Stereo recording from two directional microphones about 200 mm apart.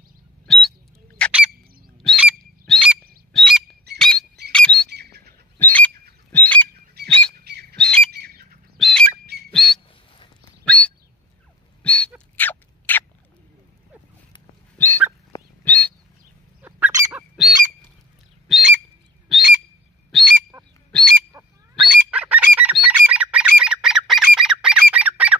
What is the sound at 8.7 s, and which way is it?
Squawk, centre (ahead or behind).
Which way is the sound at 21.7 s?
5° right (ahead or behind).